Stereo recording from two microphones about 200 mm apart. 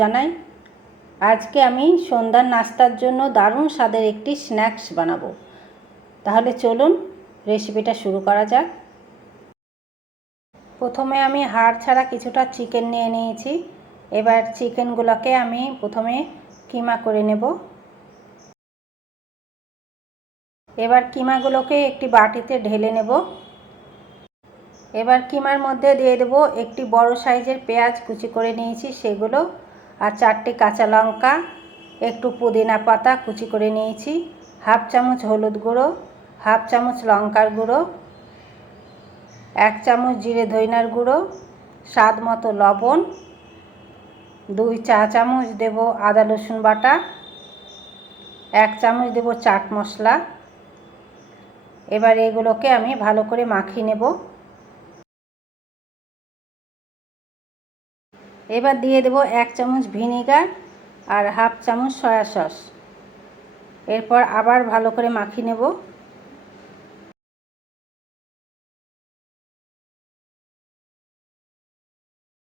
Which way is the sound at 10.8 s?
10° right (ahead or behind).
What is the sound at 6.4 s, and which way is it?
A woman's voice, 5° right (ahead or behind).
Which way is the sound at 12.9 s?
15° left (ahead or behind).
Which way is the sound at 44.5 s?
10° right (ahead or behind).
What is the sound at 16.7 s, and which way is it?
A woman's voice, 10° right (ahead or behind).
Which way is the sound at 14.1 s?
10° right (ahead or behind).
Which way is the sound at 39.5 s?
5° right (ahead or behind).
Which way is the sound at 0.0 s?
10° right (ahead or behind).